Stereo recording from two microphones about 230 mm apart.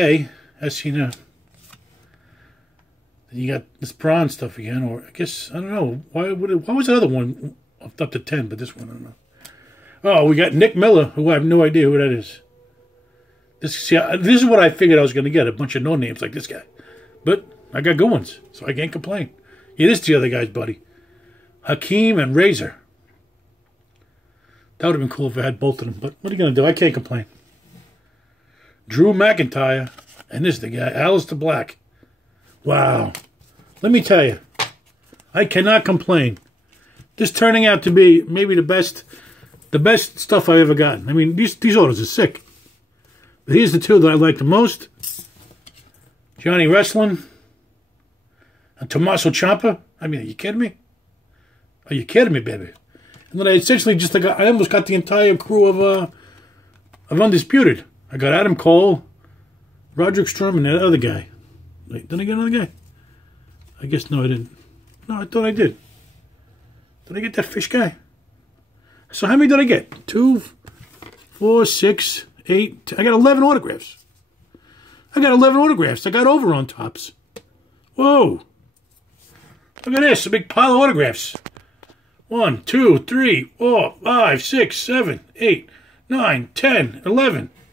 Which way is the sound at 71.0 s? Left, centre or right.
Centre.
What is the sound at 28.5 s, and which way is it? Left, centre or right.
Speech, centre.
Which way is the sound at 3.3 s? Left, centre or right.
Centre.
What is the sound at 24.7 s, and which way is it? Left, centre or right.
Speech, centre.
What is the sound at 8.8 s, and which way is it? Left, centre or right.
Speech, centre.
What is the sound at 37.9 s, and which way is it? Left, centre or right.
Speech, centre.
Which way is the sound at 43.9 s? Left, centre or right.
Centre.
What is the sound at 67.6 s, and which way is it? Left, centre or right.
Speech, centre.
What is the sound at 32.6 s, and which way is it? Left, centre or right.
Speech, centre.